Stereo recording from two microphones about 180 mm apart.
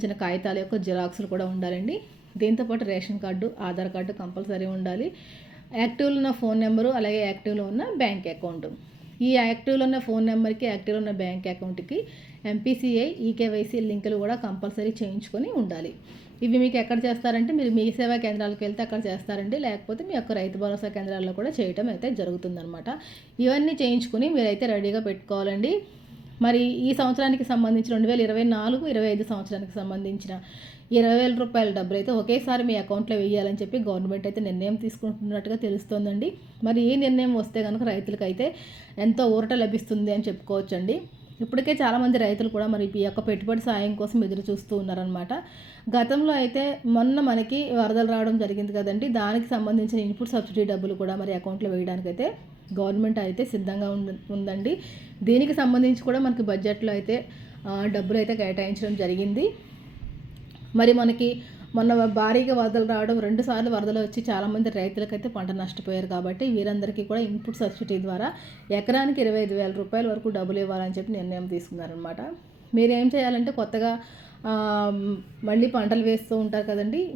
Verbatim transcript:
చిన్న కాగితాల యొక్క జిరాక్స్లు కూడా ఉండాలండి. దీంతోపాటు ration card, Aadhaar card compulsory ఉండాలి. యాక్టివ్లో ఉన్న ఫోన్ నెంబరు, అలాగే యాక్టివ్లో ఉన్న బ్యాంక్ అకౌంట్. ఈ యాక్టివ్లో ఉన్న ఫోన్ నెంబర్కి, యాక్టివ్లో ఉన్న బ్యాంక్ అకౌంట్కి ఎంపీసీఐ, ఈకేవైసీ లింకులు కూడా కంపల్సరీ చేయించుకొని ఉండాలి. ఇవి మీకు ఎక్కడ చేస్తారంటే మీరు మీ సేవా కేంద్రాలకు వెళ్తే అక్కడ చేస్తారండి, లేకపోతే మీ యొక్క రైతు భరోసా కేంద్రాల్లో కూడా చేయటం అయితే జరుగుతుందన్నమాట. ఇవన్నీ చేయించుకుని మీరైతే రెడీగా పెట్టుకోవాలండి. మరి ఈ సంవత్సరానికి సంబంధించి రెండు వేల ఇరవై నాలుగు ఇరవై ఐదు సంవత్సరానికి సంబంధించిన ఇరవై వేల రూపాయల డబ్బులు అయితే ఒకేసారి మీ అకౌంట్లో వేయాలని చెప్పి గవర్నమెంట్ అయితే నిర్ణయం తీసుకుంటున్నట్టుగా తెలుస్తోందండి. మరి ఈ నిర్ణయం వస్తే కనుక రైతులకైతే ఎంతో ఊరట లభిస్తుంది అని చెప్పుకోవచ్చండి. ఇప్పటికే చాలామంది రైతులు కూడా మరి ఈ యొక్క పెట్టుబడి సాయం కోసం ఎదురు చూస్తూ ఉన్నారనమాట. గతంలో అయితే మొన్న మనకి వరదలు రావడం జరిగింది కదండి, దానికి సంబంధించిన ఇన్పుట్ సబ్సిడీ డబ్బులు కూడా మరి అకౌంట్లో వేయడానికైతే గవర్నమెంట్ అయితే సిద్ధంగా ఉందండి. దీనికి సంబంధించి కూడా మనకి బడ్జెట్లో అయితే డబ్బులు అయితే కేటాయించడం జరిగింది. మరి మనకి మొన్న భారీగా వరదలు రావడం, రెండు సార్లు వరదలు వచ్చి చాలామంది రైతులకైతే పంట నష్టపోయారు. కాబట్టి వీరందరికీ కూడా ఇన్పుట్ సబ్సిడీ ద్వారా ఎకరానికి ఇరవై ఐదు వేల రూపాయల వరకు డబ్బులు ఇవ్వాలని చెప్పి నిర్ణయం తీసుకున్నారనమాట. మీరు ఏం చేయాలంటే కొత్తగా మళ్ళీ పంటలు వేస్తూ ఉంటారు కదండి,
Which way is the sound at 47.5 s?
20° left (ahead or behind).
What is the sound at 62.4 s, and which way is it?
A woman's voice, 15° left (ahead or behind).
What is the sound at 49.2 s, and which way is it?
Speech, 10° right (ahead or behind).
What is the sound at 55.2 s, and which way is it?
A woman's voice, 5° right (ahead or behind).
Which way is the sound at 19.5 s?
5° right (ahead or behind).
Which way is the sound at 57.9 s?
10° right (ahead or behind).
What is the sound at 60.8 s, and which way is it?
A woman's voice, 10° right (ahead or behind).